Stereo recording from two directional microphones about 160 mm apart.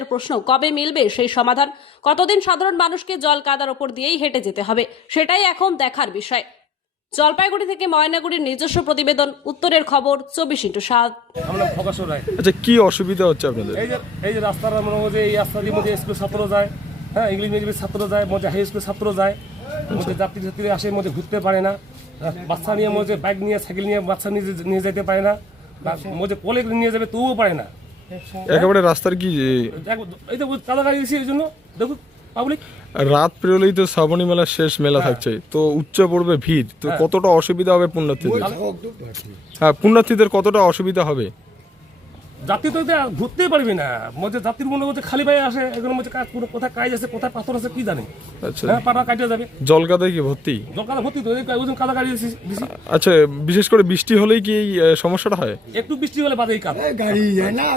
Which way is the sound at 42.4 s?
20° right (ahead or behind).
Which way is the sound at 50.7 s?
30° right (ahead or behind).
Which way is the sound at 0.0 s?
30° left (ahead or behind).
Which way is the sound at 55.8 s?
30° right (ahead or behind).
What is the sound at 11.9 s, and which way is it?
Speech, 25° right (ahead or behind).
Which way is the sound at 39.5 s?
10° right (ahead or behind).